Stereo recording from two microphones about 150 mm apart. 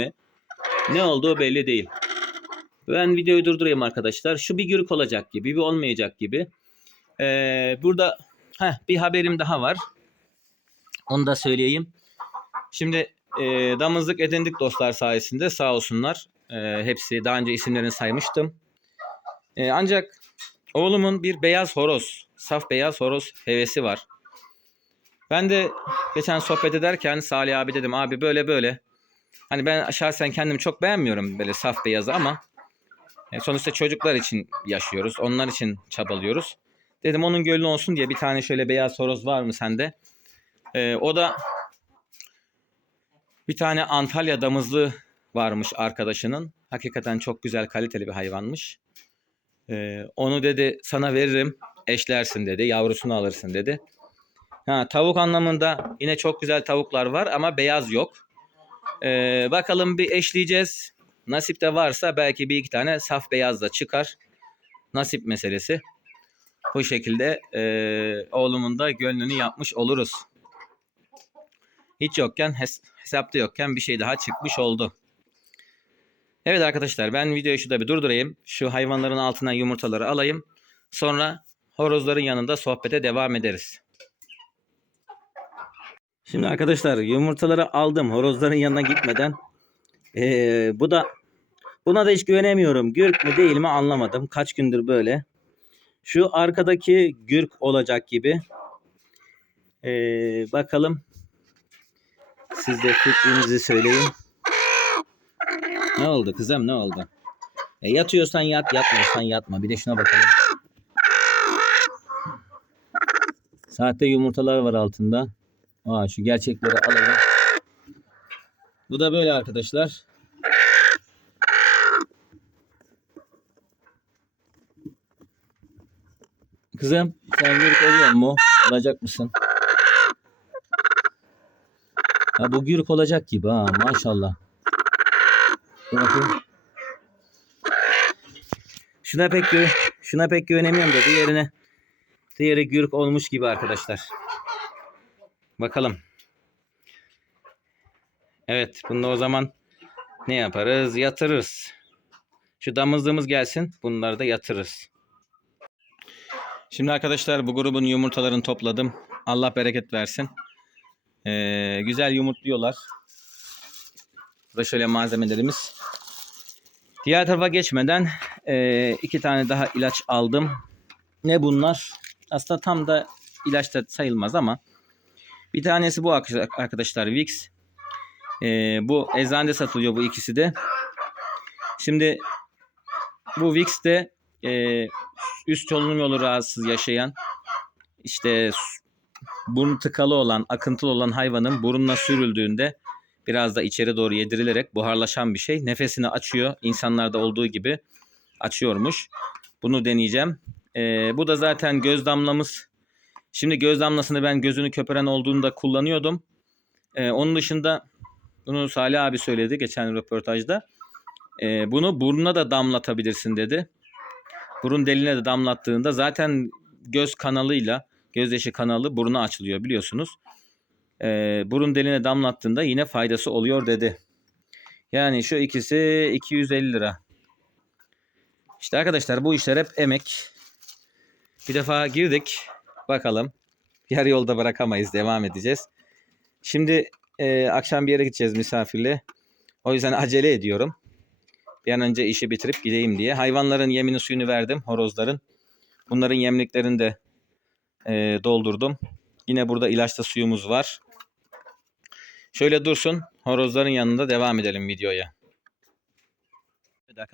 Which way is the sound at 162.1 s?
25° right (ahead or behind).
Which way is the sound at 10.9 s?
25° right (ahead or behind).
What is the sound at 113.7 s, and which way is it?
Speech, 10° left (ahead or behind).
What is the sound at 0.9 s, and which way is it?
Speech, 5° left (ahead or behind).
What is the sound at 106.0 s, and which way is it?
Speech, 45° left (ahead or behind).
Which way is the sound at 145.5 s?
5° right (ahead or behind).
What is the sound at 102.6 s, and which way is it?
Speech, 5° right (ahead or behind).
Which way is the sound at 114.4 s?
10° left (ahead or behind).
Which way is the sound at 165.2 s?
35° right (ahead or behind).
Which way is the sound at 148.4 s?
5° right (ahead or behind).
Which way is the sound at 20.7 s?
10° right (ahead or behind).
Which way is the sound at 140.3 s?
15° right (ahead or behind).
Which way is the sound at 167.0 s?
10° right (ahead or behind).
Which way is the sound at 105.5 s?
10° right (ahead or behind).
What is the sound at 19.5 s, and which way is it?
Speech, 25° right (ahead or behind).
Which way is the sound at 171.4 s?
45° right (ahead or behind).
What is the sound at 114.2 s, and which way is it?
Speech, centre (ahead or behind).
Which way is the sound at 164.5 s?
20° right (ahead or behind).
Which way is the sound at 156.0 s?
Centre (ahead or behind).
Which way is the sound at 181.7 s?
15° right (ahead or behind).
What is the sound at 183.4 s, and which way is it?
Speech, 10° right (ahead or behind).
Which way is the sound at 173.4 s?
15° right (ahead or behind).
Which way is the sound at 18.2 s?
30° right (ahead or behind).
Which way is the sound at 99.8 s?
5° right (ahead or behind).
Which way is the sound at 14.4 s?
20° left (ahead or behind).